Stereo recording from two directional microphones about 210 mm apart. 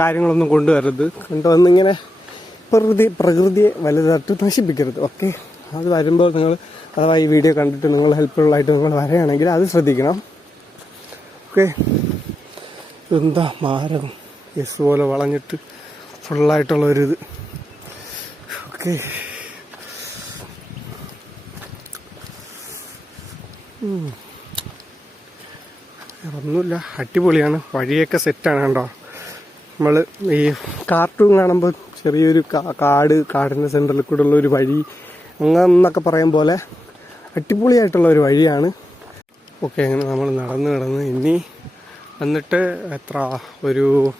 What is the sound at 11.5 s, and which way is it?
Speech, 10° right (ahead or behind).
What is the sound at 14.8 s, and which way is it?
Speech, 5° right (ahead or behind).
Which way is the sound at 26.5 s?
5° right (ahead or behind).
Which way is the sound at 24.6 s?
25° right (ahead or behind).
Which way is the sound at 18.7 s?
15° right (ahead or behind).